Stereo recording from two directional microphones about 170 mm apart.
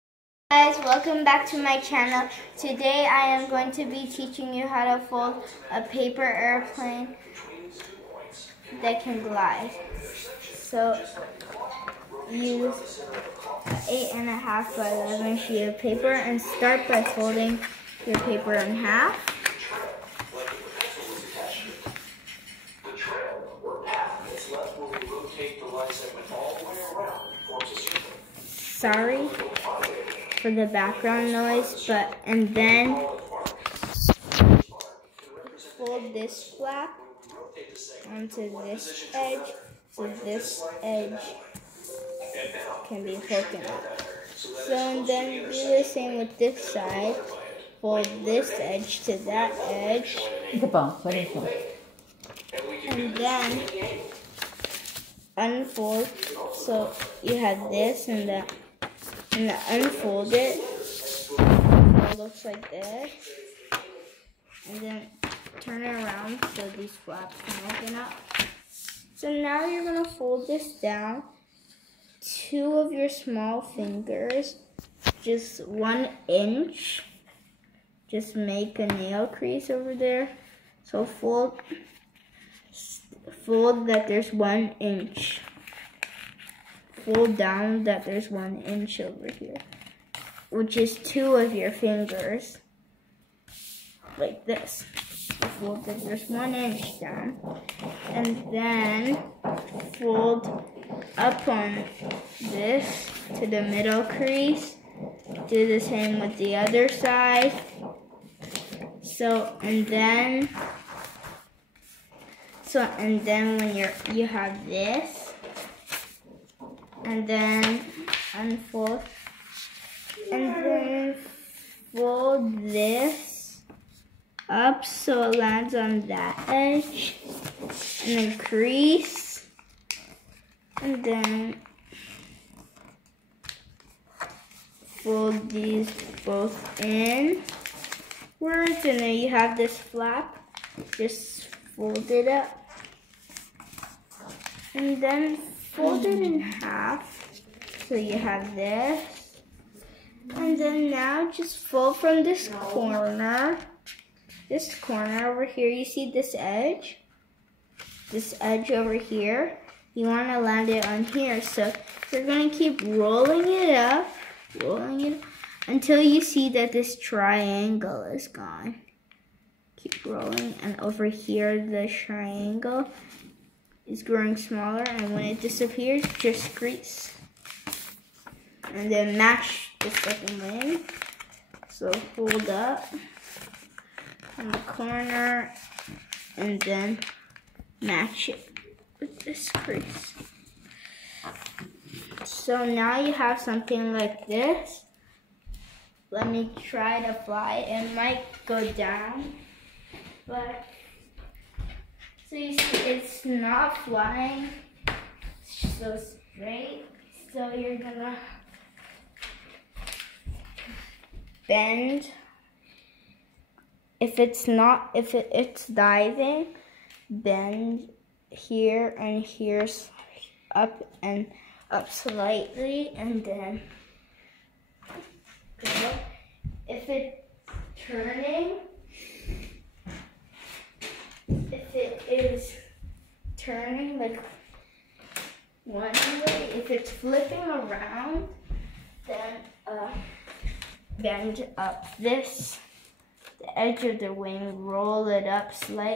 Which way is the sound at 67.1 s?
5° right (ahead or behind).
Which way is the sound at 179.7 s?
5° right (ahead or behind).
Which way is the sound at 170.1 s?
10° right (ahead or behind).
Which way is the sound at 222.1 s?
15° left (ahead or behind).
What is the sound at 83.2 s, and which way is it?
Speech, 15° right (ahead or behind).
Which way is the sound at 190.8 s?
10° right (ahead or behind).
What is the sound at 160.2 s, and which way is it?
A woman's voice, 15° right (ahead or behind).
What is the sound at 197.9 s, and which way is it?
Speech, 50° right (ahead or behind).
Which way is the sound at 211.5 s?
30° left (ahead or behind).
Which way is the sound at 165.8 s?
15° right (ahead or behind).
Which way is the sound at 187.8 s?
10° right (ahead or behind).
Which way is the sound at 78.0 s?
15° right (ahead or behind).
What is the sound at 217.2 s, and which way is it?
Speech, 45° left (ahead or behind).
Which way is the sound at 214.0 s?
55° left (ahead or behind).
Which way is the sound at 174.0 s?
15° right (ahead or behind).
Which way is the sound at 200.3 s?
10° left (ahead or behind).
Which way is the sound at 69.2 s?
5° right (ahead or behind).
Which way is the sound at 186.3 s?
10° right (ahead or behind).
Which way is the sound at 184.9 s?
5° right (ahead or behind).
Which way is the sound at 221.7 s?
35° left (ahead or behind).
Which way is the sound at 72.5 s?
15° right (ahead or behind).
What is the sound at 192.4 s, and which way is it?
Speech, 10° right (ahead or behind).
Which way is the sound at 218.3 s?
65° left (ahead or behind).